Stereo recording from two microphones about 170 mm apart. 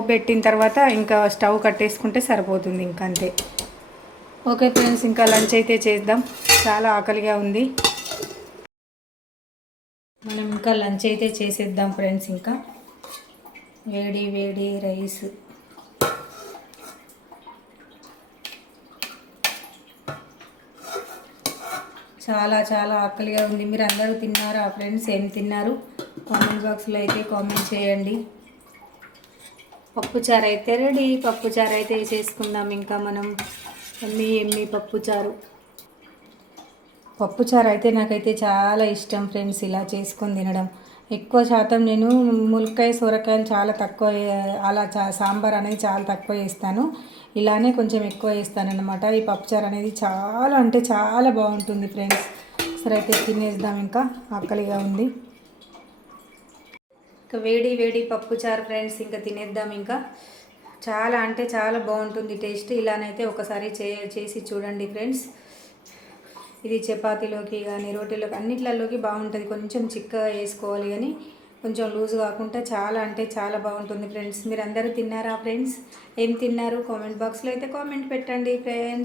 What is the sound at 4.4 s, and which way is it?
A woman's voice, 30° right (ahead or behind).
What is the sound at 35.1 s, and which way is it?
Speech, 40° right (ahead or behind).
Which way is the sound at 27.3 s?
70° left (ahead or behind).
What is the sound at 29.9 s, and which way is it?
A woman's voice, 40° right (ahead or behind).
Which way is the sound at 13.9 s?
75° left (ahead or behind).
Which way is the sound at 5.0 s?
15° right (ahead or behind).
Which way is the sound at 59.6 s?
Centre (ahead or behind).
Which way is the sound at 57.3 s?
5° left (ahead or behind).